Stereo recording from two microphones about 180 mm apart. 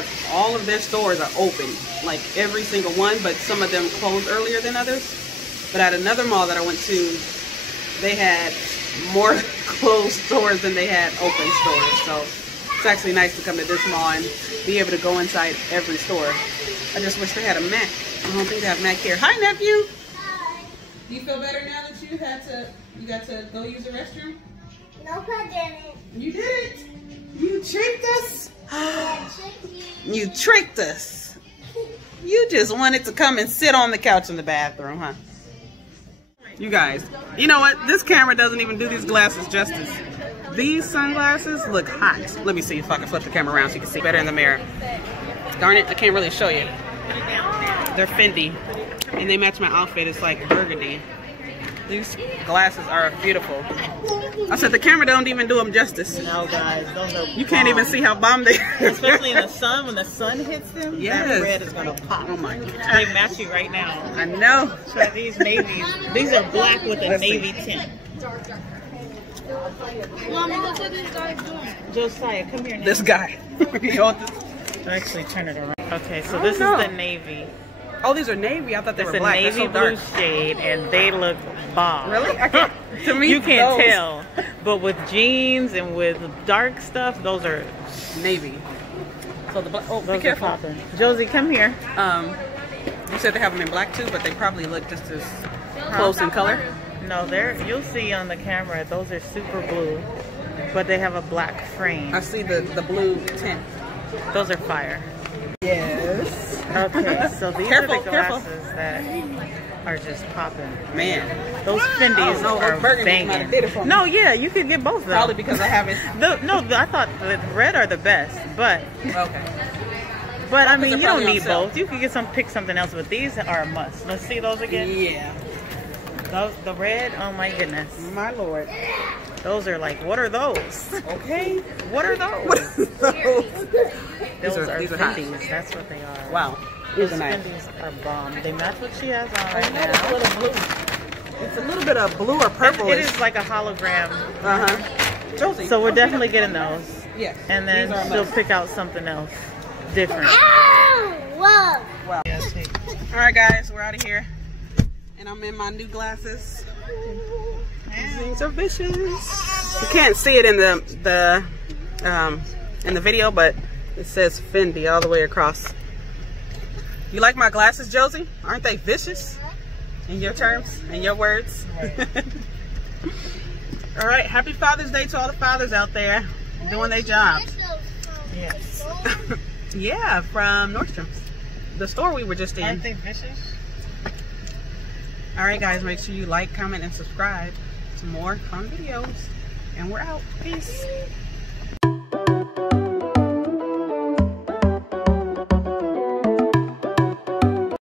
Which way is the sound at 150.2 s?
25° right (ahead or behind).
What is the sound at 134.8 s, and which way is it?
Speech, 10° right (ahead or behind).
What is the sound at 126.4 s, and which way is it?
Speech, 10° right (ahead or behind).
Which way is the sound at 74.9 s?
90° right.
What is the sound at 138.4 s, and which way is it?
Speech, 20° right (ahead or behind).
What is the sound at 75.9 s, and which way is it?
Speech, centre (ahead or behind).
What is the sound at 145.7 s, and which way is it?
Speech, 20° right (ahead or behind).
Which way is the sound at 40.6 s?
10° right (ahead or behind).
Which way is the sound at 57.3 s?
5° right (ahead or behind).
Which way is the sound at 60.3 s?
20° right (ahead or behind).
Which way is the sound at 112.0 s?
10° right (ahead or behind).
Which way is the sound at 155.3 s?
30° left (ahead or behind).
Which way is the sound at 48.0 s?
45° right (ahead or behind).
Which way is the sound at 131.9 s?
5° right (ahead or behind).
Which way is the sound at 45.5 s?
30° right (ahead or behind).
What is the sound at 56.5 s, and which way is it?
Speech, 25° right (ahead or behind).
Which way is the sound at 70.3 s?
30° right (ahead or behind).